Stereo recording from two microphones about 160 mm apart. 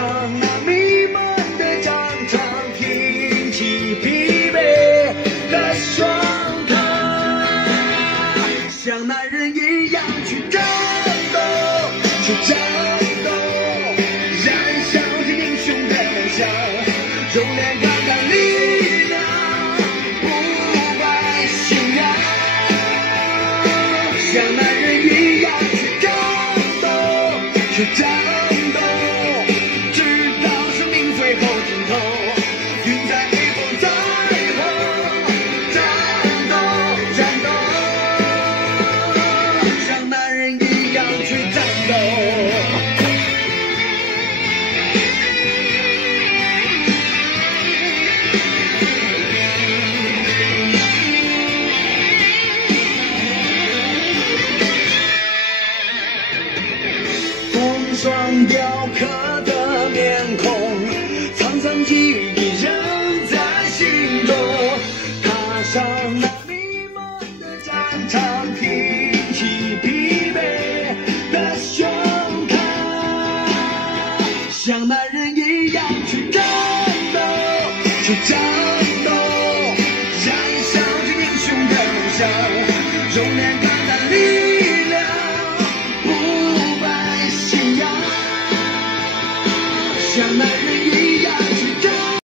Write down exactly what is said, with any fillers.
那你们的战场挺起疲惫的双腿，像男人一样去战斗，去战斗，燃烧着英雄的梦想，用脸感叹力量，不败信仰。像男人一样去战斗，去战斗，直到生命最后尽头。云在逆风在后，战斗，战斗，像男人一样去战斗。双雕刻的面孔，沧桑记忆仍在心中。踏上那迷茫的战场，挺起疲惫的胸膛，像男人一样去战斗，去战斗，燃烧着英雄的梦想，用脸感叹力量，不败信仰。像男人一样去战斗。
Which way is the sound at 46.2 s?
50° right (ahead or behind).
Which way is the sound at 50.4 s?
45° right (ahead or behind).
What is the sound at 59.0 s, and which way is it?
Music, 35° right (ahead or behind).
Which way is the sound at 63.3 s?
35° right (ahead or behind).